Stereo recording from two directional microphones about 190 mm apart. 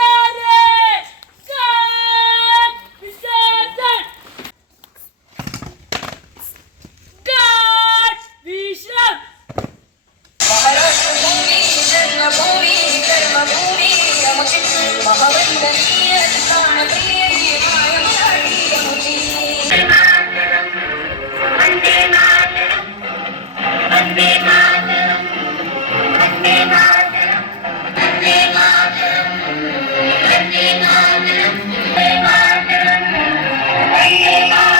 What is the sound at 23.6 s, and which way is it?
Music, 30° right (ahead or behind).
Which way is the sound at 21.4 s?
20° right (ahead or behind).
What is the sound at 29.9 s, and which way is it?
Music, 45° left (ahead or behind).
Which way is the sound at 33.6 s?
40° right (ahead or behind).